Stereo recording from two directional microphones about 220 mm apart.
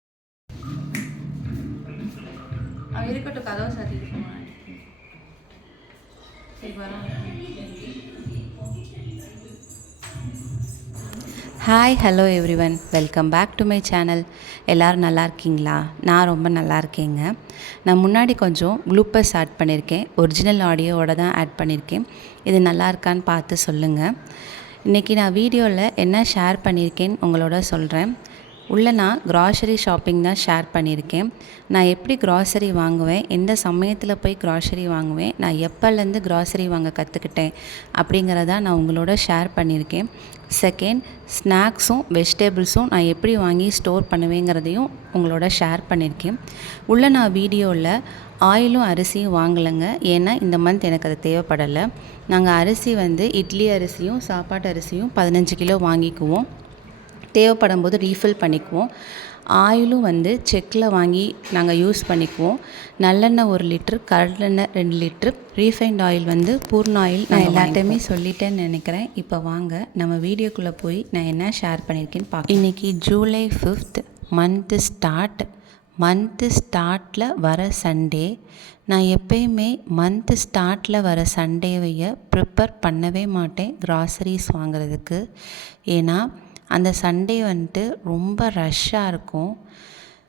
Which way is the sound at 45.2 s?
50° right (ahead or behind).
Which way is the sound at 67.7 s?
45° right (ahead or behind).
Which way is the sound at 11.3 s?
50° right (ahead or behind).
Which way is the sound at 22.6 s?
50° right (ahead or behind).